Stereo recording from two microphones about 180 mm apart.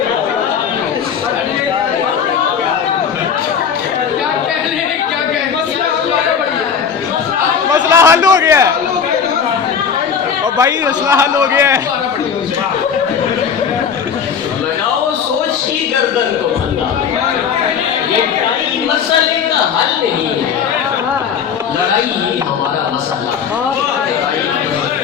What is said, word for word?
मसला हल हो गया है और भाई मसला हल हो गया है। लगाओ सोच की गर्दन को फंदा, ये लड़ाई मसले का हल नहीं है, लड़ाई ही हमारा मसला।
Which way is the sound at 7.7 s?
15° right (ahead or behind).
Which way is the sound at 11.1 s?
15° right (ahead or behind).